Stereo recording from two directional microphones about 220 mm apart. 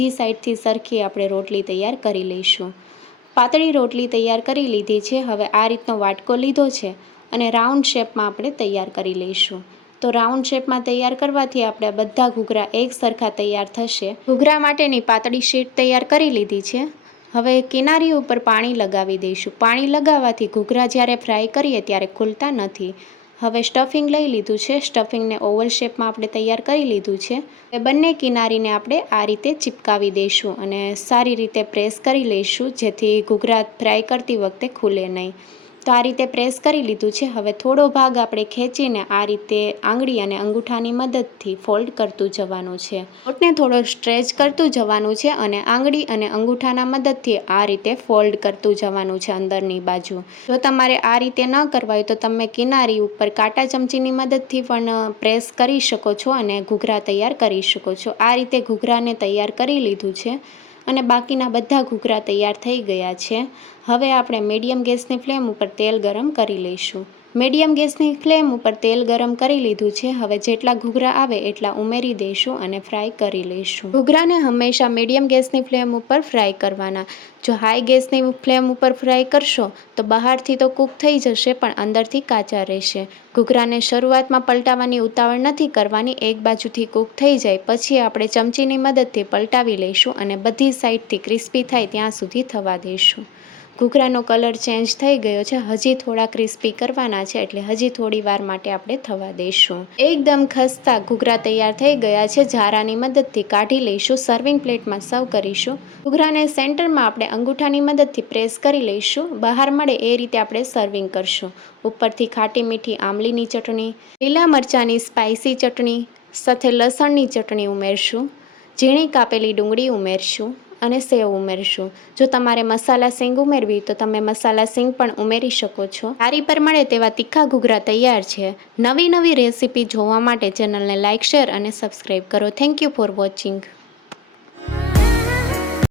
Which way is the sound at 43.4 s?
40° left (ahead or behind).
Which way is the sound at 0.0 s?
25° left (ahead or behind).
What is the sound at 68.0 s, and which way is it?
A woman's voice, 30° left (ahead or behind).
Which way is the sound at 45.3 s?
35° left (ahead or behind).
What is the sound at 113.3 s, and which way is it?
Speech, 30° left (ahead or behind).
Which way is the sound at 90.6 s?
40° left (ahead or behind).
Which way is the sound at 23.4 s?
30° left (ahead or behind).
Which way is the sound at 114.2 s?
40° left (ahead or behind).